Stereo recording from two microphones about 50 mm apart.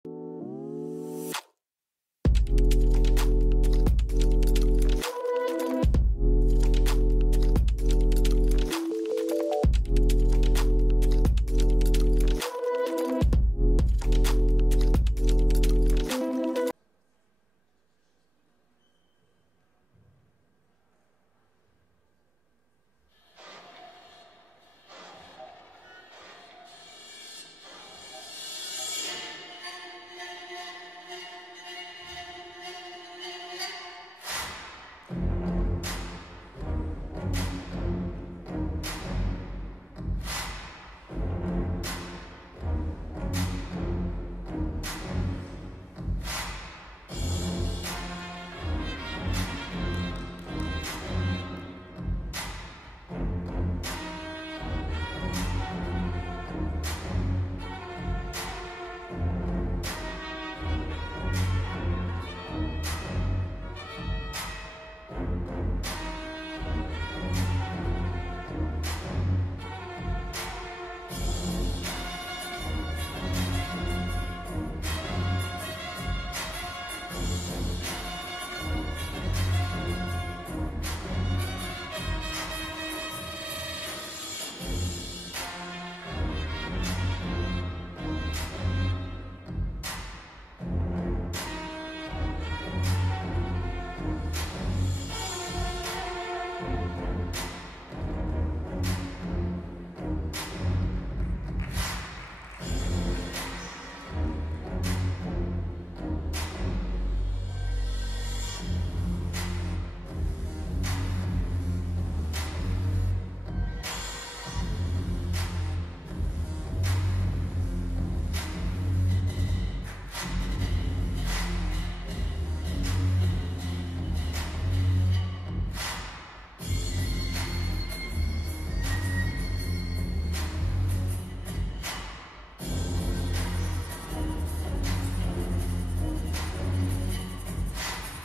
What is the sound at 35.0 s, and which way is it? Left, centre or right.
Music, centre.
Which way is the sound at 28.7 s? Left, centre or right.
Right.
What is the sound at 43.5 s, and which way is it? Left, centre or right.
Music, centre.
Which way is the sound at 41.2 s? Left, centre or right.
Centre.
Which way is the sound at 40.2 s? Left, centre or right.
Right.